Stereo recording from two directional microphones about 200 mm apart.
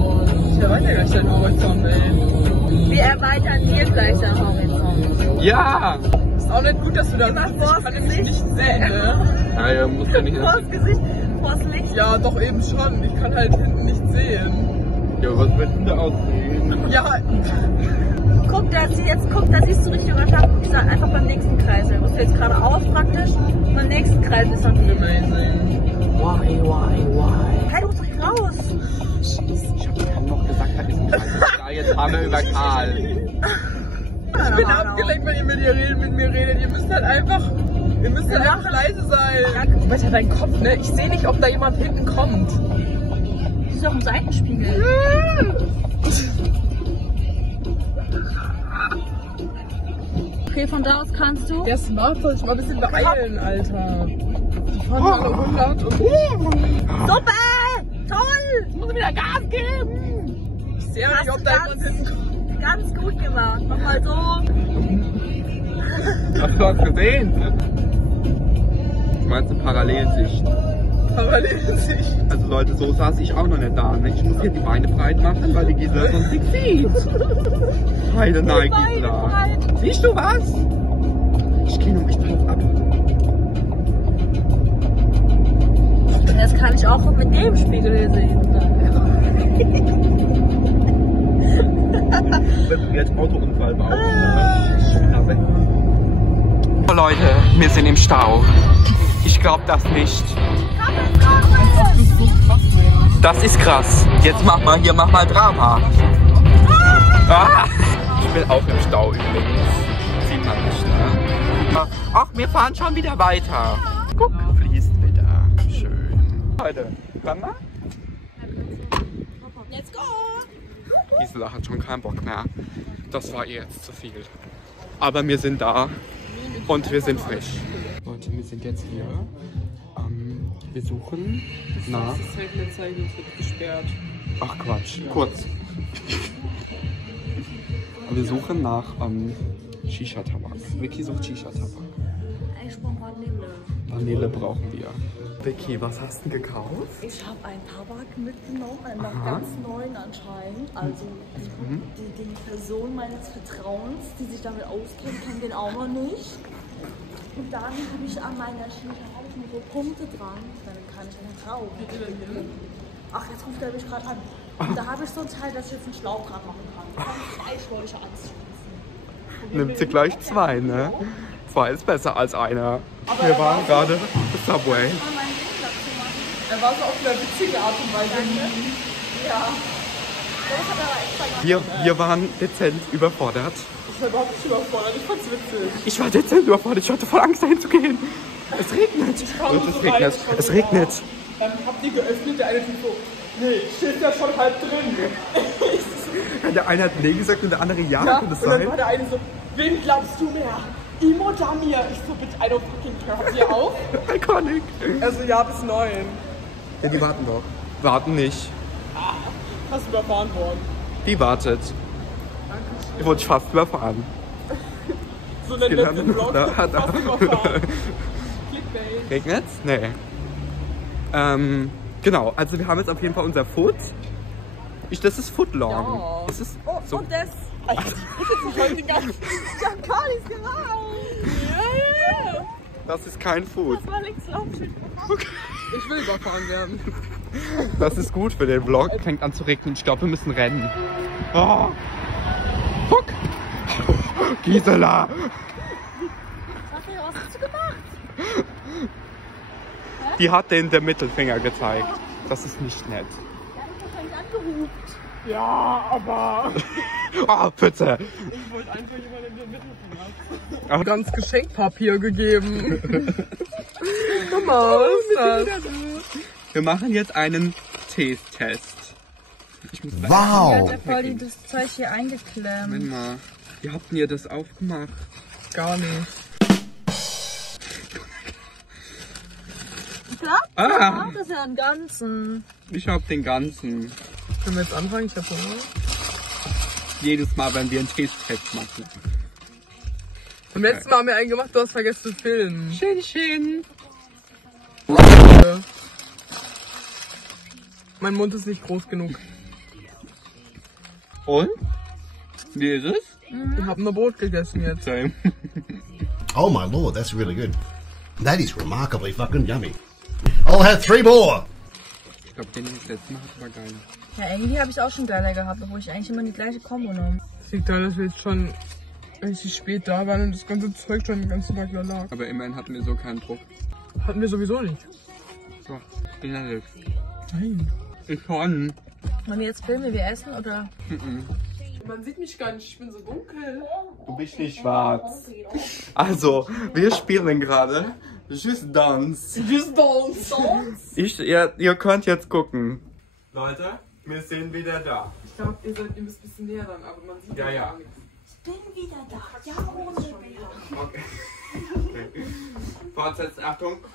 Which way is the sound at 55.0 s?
5° right (ahead or behind).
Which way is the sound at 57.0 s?
10° left (ahead or behind).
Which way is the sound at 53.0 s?
20° right (ahead or behind).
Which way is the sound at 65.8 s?
10° left (ahead or behind).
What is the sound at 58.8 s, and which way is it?
Speech, 5° right (ahead or behind).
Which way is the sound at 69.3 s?
5° right (ahead or behind).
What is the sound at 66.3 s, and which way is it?
A man's voice, 10° right (ahead or behind).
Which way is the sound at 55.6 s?
25° right (ahead or behind).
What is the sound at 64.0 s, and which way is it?
Speech, 10° left (ahead or behind).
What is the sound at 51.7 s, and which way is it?
Speech, 30° right (ahead or behind).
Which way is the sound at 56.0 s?
Centre (ahead or behind).